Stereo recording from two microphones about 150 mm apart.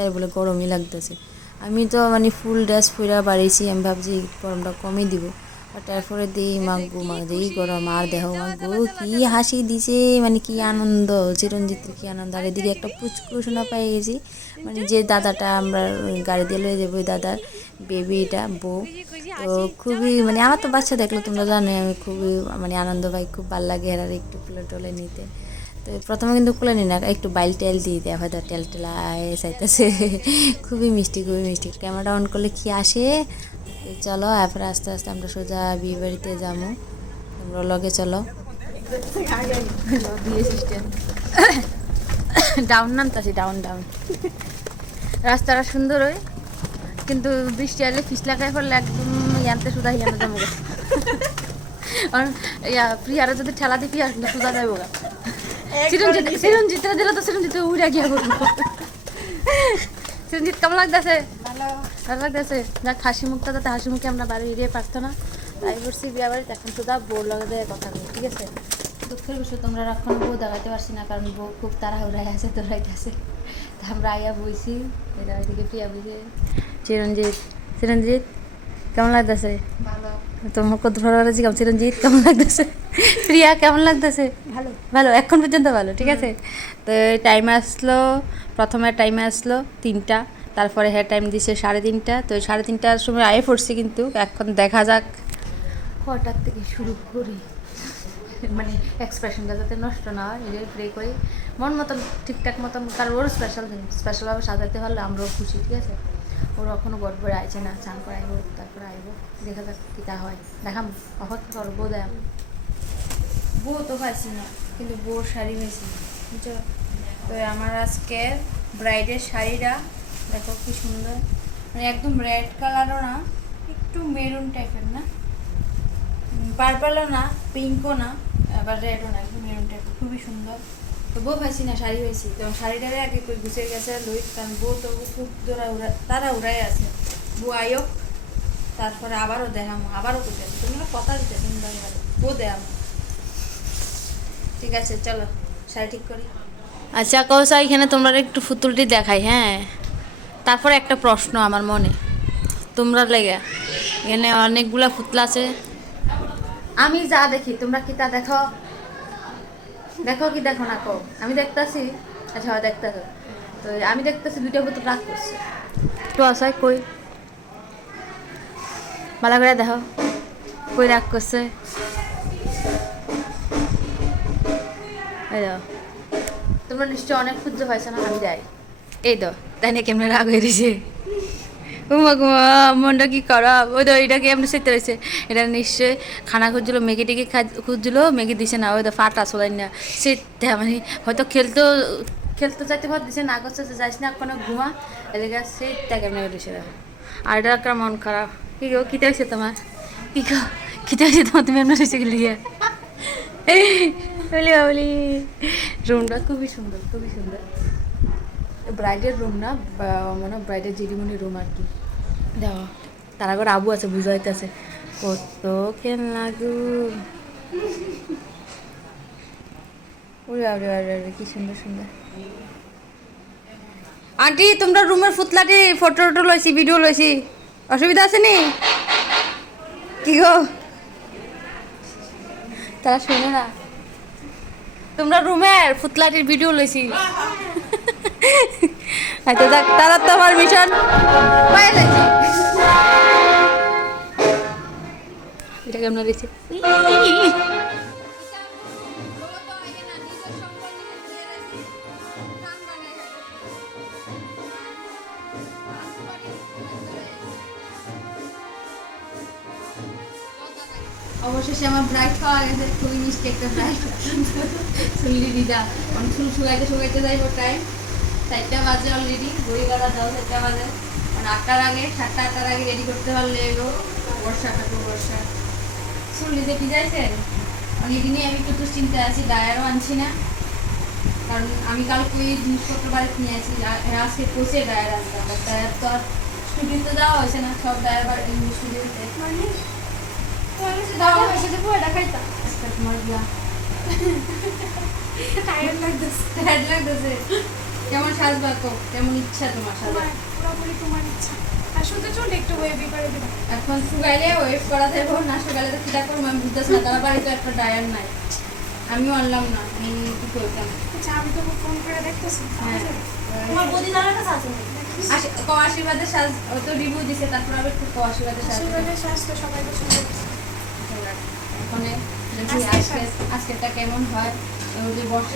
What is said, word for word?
বলে গরমই লাগতেছে। আমি তো মানে ফুল ড্রেস পরে বাড়িছি, আমি ভাবছি গরমটা কমই দিব, আর তারপরে দিই মাগু মা দিই গরম আর দেহ মাগু কি হাসি দিছে, মানে কি আনন্দ, চিরঞ্জিতের কি আনন্দ। আর এদিকে একটা পুচকু শোনা পাই গেছি, মানে যে দাদাটা আমরা গাড়ি দিয়ে লয়ে যাবো, ওই দাদার বেবিটা বউ। তো খুবই মানে আমার তো বাচ্চা দেখলো তোমরা জানো, আমি খুবই মানে আনন্দ পাই, খুব ভালো লাগে আর একটু কুলে টলে নিতে। তো প্রথমে কিন্তু কুলে নি না, একটু বাইল টেল দিয়ে দেয়, হয়তো টেল টেলায় চাইতেছে, খুবই মিষ্টি খুবই মিষ্টি। ক্যামেরা অন করলে কি আসে। চলো এরপরে আস্তে আস্তে আমরা সোজা বিয়ে বাড়িতে যাবো, তোমরা লগে চলো। ডাউন নামতাছি, ডাউন ডাউন রাস্তাটা সুন্দর হয়, কিন্তু বৃষ্টি আসলে পিছলা খাই পড়লে একদম ইয়ানতে সুদা ইয়ানো যাবো, ইয়া প্রিয়ারা যদি ঠেলা দিবি আর কিন্তু সুদা যাবো। চিরঞ্জিত চিরঞ্জিত দিলে তো চিরঞ্জিত উড়ে গিয়া বলবো। চিরঞ্জিত কেমন লাগতেছে? ভালো লাগতেছে। যাক হাসি মুখটা যাতে হাসি মুখে আমরা বাড়ি এড়িয়ে পারতো না, তাই করছি বিয়ে বাড়িতে। এখন শুধু বউ লগে দেয় কথা বলি, ঠিক আছে? দুঃখের বিষয় তোমরা এখন বউ দেখাতে পারছি না, কারণ বউ খুব তাড়াহুড়ায় আছে, দৌড়াইতেছে। তা আমরা আইয়া বইছি, এটা দিকে প্রিয়া বুঝে। চিরঞ্জিত চিরঞ্জিত কেমন লাগতেছে? ভালো। তোমার কত ভালো লাগছে? কেমন চিরঞ্জিত কেমন লাগতেছে? প্রিয়া কেমন লাগতেছে? ভালো ভালো, এখন পর্যন্ত ভালো, ঠিক আছে? তো টাইম আসলো, প্রথমে টাইম আসলো তিনটা, তারপরে হ্যাঁ টাইম দিছে সাড়ে তিনটা। তো সাড়ে তিনটার সময় আয়ে পড়ছি, কিন্তু এখন দেখা যাক কটার থেকে শুরু করি, মানে এক্সপ্রেশনটা যাতে নষ্ট না হয়, নিজের প্রে করি মন মতন ঠিকঠাক মতন, কারণ ওর স্পেশাল দিন, স্পেশালভাবে সাজাতে পারলে আমরাও খুশি, ঠিক আছে? ওর এখনও গড় বড়ে আইছে না, চান করে আইব, তারপরে আইব, দেখা যাক কী তা হয়, দেখাম অপেক্ষা করো। বউ দেখ, বউ তো পাইছি না, কিন্তু বউর শাড়ি পেয়েছি, বুঝছো? তো আমার আজকে ব্রাইডের শাড়িটা দেখো কি সুন্দর, মানে একদম রেড কালারও না, একটু মেরুন টাইপের না, পার্পলও না, পিঙ্কও না, আবার রেডও না, একদম মেরুন টাইপের, খুবই সুন্দর। তো বউ পাইছি না, শাড়ি হয়েছি। তো শাড়িটারে আগে কই গুছিয়ে গেছে লই, কারণ বউ তো খুব দৌড়া উড়া তারা উড়াই আছে। বউ আয়ক, তারপরে আবারও দেখাম, আবারও করতে আছে, তোমরা কথা দিতে সুন্দর বউ দেখাম, ঠিক আছে? চলো শাড়ি ঠিক করি। আচ্ছা কৌশা, এখানে তোমরা একটু ফুতুলটি দেখাই, হ্যাঁ? তারপরে একটা প্রশ্ন আমার মনে, তোমরা লেগে এখানে অনেকগুলা ফুতলা আছে, আমি যা দেখি তোমরা কি তা দেখো? দেখো কি দেখো না? কো আমি দেখতেছি, আচ্ছা দেখতেছ? তো আমি দেখতেছি দুইটা পুতুল রাগ করছে, তো আসাই কই ভালো করে দেখো কই রাগ করছে এই দাও তোমরা নিশ্চয় অনেক খুঁজে পাইছো না আমি যাই এই দাও তাই না কেমন রাগ হয়ে দিছে উমা গুমা মনটা কি খারাপ ওই তো এটা কি এমনি সেতে রয়েছে এটা নিশ্চয় খানা খুঁজছিল ম্যাগি টেগি খুঁজছিল ম্যাগি দিছে না ওই তো ফাটা চলাই না সেটা মানে হয়তো খেলতো খেলতে চাইতে পার দিছে না করছে যাইস না কোনো ঘুমা এদিকে সেটা কেমন দিছে আর এটা একটা মন খারাপ কি গো কিতে হয়েছে তোমার কি গো কিতে হয়েছে তোমার তুমি এমনি রয়েছে গেলি বলি বলি রুমটা খুবই সুন্দর খুবই সুন্দর ব্রাইডের রুম না মানে ব্রাইডের জিরিমনির রুম আর কি দেখো তার আগে আবু আছে বুঝাইতেছে কত খেলনা গো কি সুন্দর সুন্দর আন্টি তোমরা রুমের ফুতলাটি ফটো টটো লইছি ভিডিও লইছি অসুবিধা আছে নি কি গো তারা শোনে না তোমরা রুমের ফুতলাটির ভিডিও লইছি আচ্ছা দেখ তারা তো আমার মিশন পাই লাইছি এটা কেমন রয়েছে অবশেষে আমার ব্রাইড পাওয়া গেছে খুবই মিষ্টি একটা ব্রাইড চুল্লি দিদা অনেক চুল শুকাইতে শুকাইতে যাইব টাইম চারটা বাজে অলরেডি ঘড়ি কাটা দাও চারটা বাজে মানে আটটার আগে সাতটা আটটার আগে রেডি করতে পারলে এগো বর্ষা কাটবো বর্ষা চুল নিজে ভিজাইছেন অলরেডি নিয়ে আমি একটু দুশ্চিন্তা আছি ডায়ারও আনছি না কারণ আমি কালকে ওই জিনিসপত্র বাড়িতে নিয়ে আসি আজকে পৌঁছে ডায়ার আসতাম ডায়ার তো আর স্টুডিওতে যাওয়া হয়েছে না সব ডায়ার বাড়ি স্টুডিওতে মানে কেমন সাজবা তো কেমন ইচ্ছা তোমার সাজা পুরোপুরি তোমার ইচ্ছা আর শুধু চুল একটু ওয়েভি করে দিবা এখন শুকাইলে ওয়েভ করা যাবে না শুকাইলে তো কিটা করবো আমি বুঝতেছি না তারা বাড়িতে একটা ডায়ার নাই আমিও আনলাম না আমি কি করতাম আচ্ছা আমি তো ফোন করে দেখতেছি তোমার বদি দাঁড়াটা সাজো আশীর্বাদের সাজ ও তো রিভিউ দিছে তারপর আবার একটু আশীর্বাদের সাজ আশীর্বাদের সাজ তো সবাই পছন্দ এখন দেখি আজকে আজকেটা কেমন হয় ওই যে বর্ষা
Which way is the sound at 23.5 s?
20° left (ahead or behind).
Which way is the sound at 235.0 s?
Centre (ahead or behind).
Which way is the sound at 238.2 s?
15° right (ahead or behind).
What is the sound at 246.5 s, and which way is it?
Speech, 10° left (ahead or behind).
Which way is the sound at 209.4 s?
15° left (ahead or behind).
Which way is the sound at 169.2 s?
15° right (ahead or behind).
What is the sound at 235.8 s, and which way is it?
Speech, 20° right (ahead or behind).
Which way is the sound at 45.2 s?
5° left (ahead or behind).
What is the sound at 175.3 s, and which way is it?
Speech, 10° right (ahead or behind).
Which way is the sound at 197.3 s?
5° left (ahead or behind).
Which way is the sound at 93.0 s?
5° left (ahead or behind).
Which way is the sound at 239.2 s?
10° left (ahead or behind).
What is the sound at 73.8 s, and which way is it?
A woman's voice, 25° left (ahead or behind).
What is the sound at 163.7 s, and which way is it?
A woman's voice, 15° left (ahead or behind).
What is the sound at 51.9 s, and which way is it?
A woman's voice, centre (ahead or behind).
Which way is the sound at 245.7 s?
30° left (ahead or behind).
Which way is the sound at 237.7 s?
30° right (ahead or behind).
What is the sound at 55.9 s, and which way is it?
A woman's voice, centre (ahead or behind).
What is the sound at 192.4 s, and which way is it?
Speech, 10° left (ahead or behind).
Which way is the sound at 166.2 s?
20° right (ahead or behind).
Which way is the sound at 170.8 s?
10° right (ahead or behind).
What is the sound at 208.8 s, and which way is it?
Speech, 15° left (ahead or behind).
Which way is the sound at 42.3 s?
5° left (ahead or behind).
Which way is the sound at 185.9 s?
Centre (ahead or behind).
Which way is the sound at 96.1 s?
10° left (ahead or behind).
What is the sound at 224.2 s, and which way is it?
A woman's voice, 25° left (ahead or behind).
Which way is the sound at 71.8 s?
20° left (ahead or behind).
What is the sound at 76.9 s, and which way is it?
A woman's voice, 15° left (ahead or behind).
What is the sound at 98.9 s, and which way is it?
A woman's voice, 10° left (ahead or behind).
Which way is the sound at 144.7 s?
15° left (ahead or behind).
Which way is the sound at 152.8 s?
10° right (ahead or behind).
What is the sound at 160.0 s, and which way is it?
A woman's voice, 15° left (ahead or behind).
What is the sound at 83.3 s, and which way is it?
A woman's voice, 5° right (ahead or behind).